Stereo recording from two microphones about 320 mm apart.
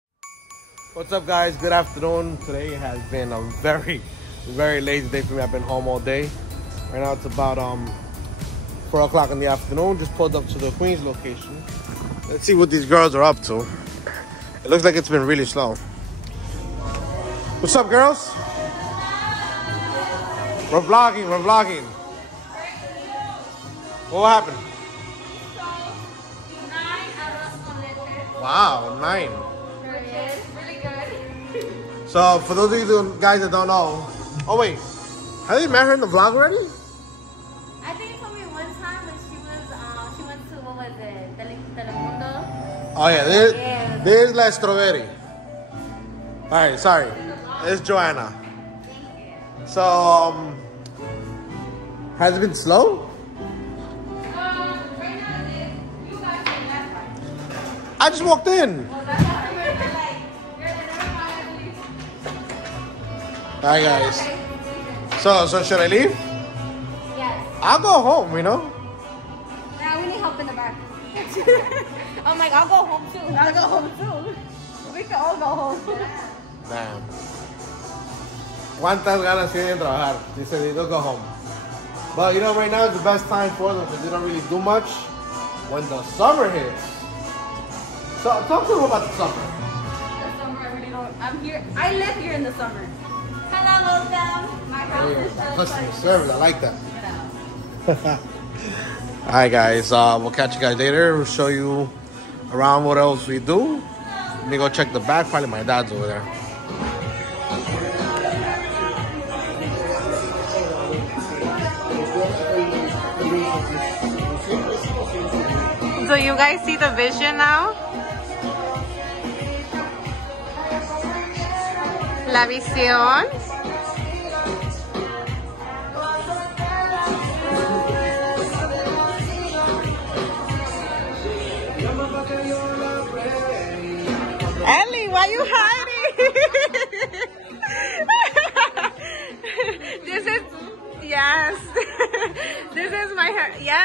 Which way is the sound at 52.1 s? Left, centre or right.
Centre.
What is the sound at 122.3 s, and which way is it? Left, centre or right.
A woman's voice, centre.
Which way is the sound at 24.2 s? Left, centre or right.
Centre.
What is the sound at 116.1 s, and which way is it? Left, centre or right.
Speech, centre.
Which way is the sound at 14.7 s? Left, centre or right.
Centre.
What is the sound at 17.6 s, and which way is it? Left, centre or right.
Speech, centre.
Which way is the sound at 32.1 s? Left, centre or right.
Centre.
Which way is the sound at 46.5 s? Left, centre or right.
Centre.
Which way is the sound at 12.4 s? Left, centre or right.
Left.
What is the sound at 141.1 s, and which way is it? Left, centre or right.
Music, centre.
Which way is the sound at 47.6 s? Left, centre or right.
Centre.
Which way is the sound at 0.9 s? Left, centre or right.
Centre.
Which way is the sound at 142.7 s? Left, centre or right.
Centre.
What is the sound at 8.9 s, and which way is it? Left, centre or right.
Speech, centre.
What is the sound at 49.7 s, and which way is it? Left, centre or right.
Speech, centre.